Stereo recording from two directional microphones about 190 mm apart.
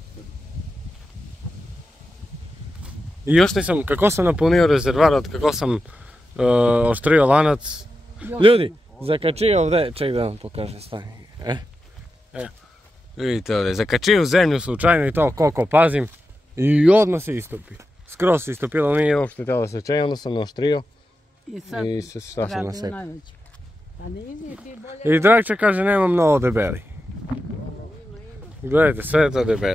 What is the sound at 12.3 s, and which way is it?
Speech, 5° right (ahead or behind).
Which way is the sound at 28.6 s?
10° right (ahead or behind).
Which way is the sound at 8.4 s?
30° right (ahead or behind).